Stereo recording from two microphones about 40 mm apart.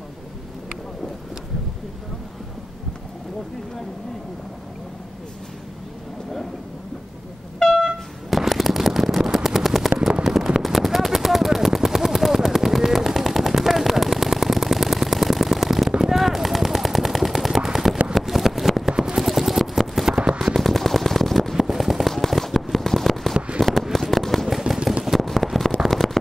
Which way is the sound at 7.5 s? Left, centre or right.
Centre.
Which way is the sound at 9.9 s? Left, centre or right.
Centre.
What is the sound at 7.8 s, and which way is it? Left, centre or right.
Machine gun, centre.